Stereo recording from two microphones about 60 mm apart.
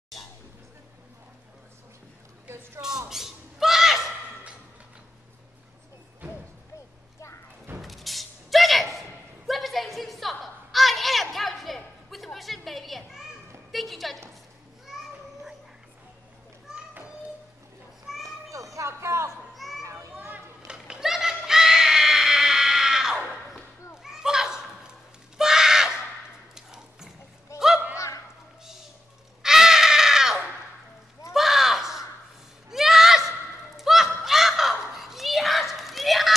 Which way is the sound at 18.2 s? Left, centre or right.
Right.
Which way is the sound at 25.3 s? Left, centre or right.
Centre.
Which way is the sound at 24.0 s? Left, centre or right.
Centre.